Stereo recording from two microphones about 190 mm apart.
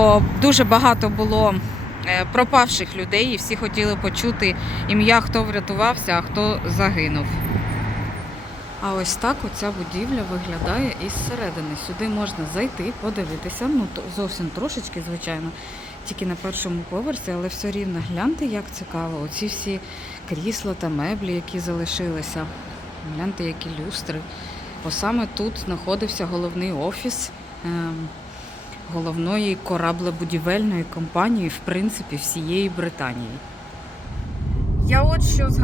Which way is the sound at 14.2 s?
15° right (ahead or behind).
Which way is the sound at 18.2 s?
5° right (ahead or behind).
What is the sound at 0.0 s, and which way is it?
Speech, 5° right (ahead or behind).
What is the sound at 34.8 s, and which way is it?
Speech, 10° right (ahead or behind).